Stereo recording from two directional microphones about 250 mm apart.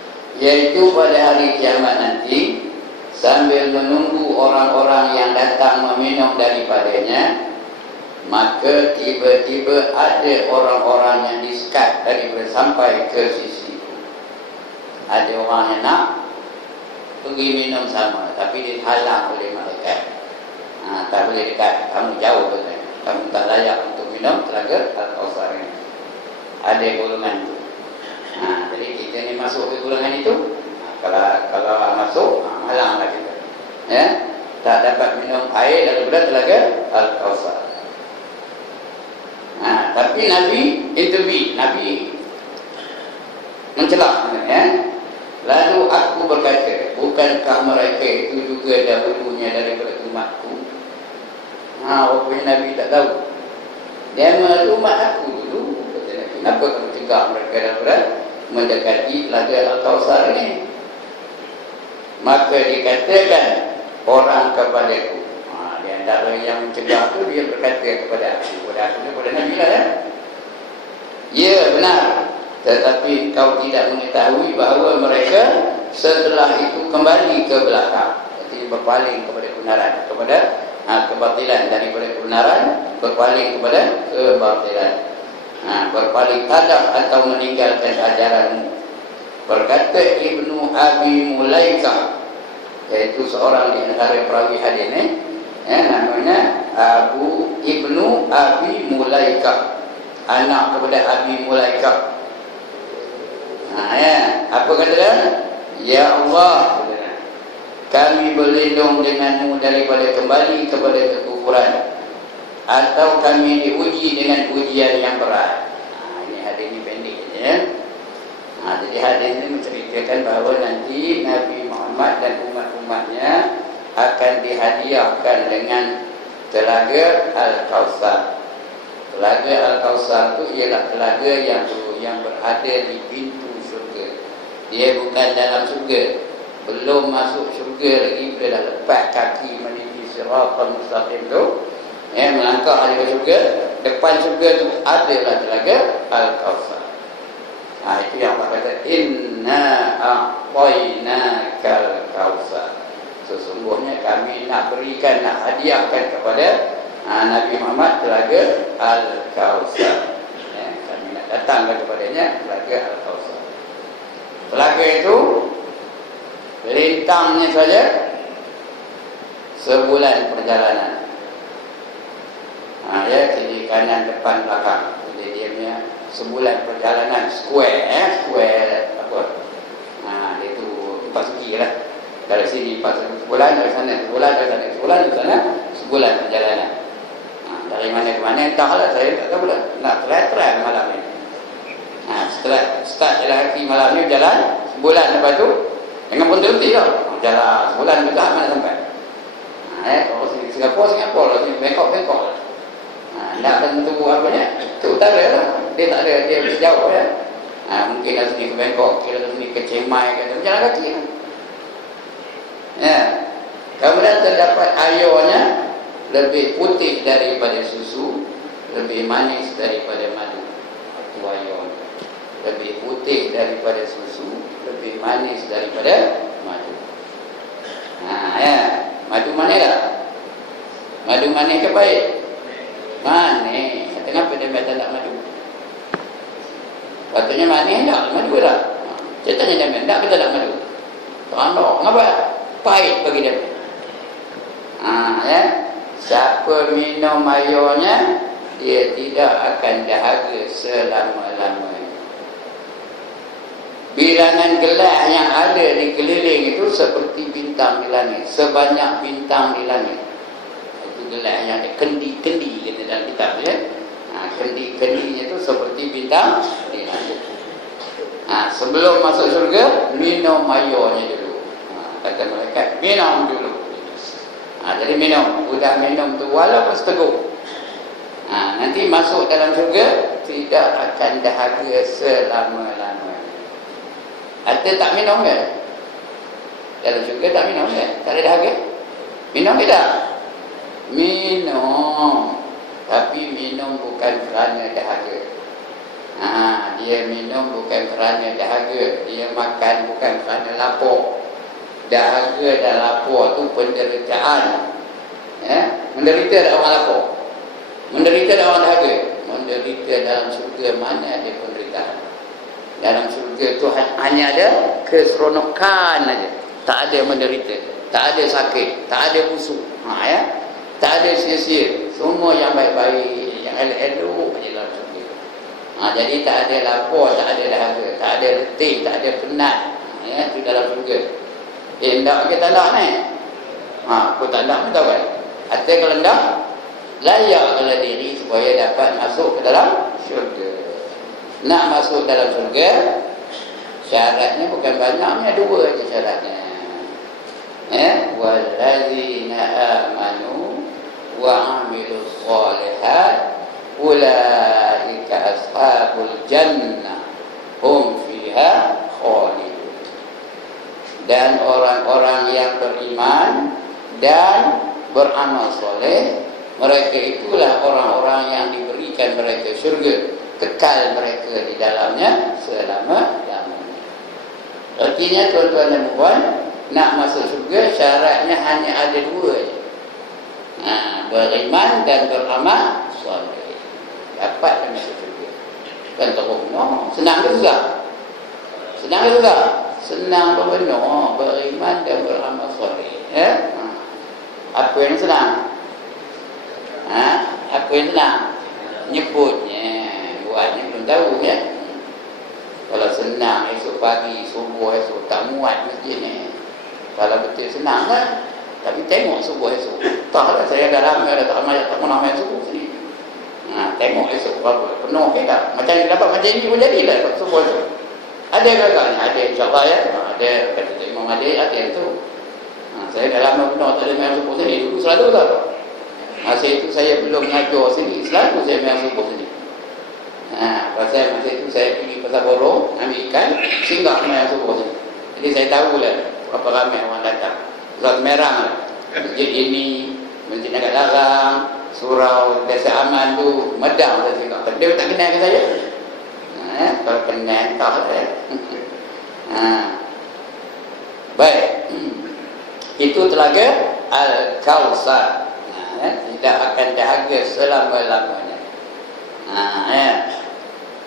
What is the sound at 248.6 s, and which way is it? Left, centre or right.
A man's voice, right.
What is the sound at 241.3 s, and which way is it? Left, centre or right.
A man's voice, right.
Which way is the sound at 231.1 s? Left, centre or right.
Right.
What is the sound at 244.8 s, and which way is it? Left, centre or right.
A man's voice, centre.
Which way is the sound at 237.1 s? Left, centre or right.
Centre.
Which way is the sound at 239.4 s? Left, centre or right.
Centre.